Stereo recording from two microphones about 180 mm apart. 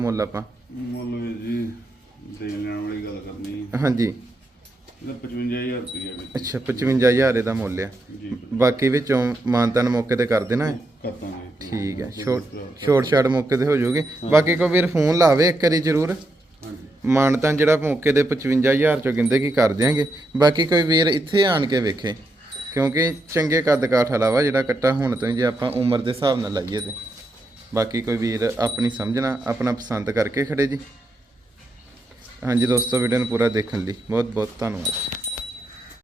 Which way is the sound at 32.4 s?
15° right (ahead or behind).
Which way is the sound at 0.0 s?
15° right (ahead or behind).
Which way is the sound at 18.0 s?
15° right (ahead or behind).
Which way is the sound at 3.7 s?
15° right (ahead or behind).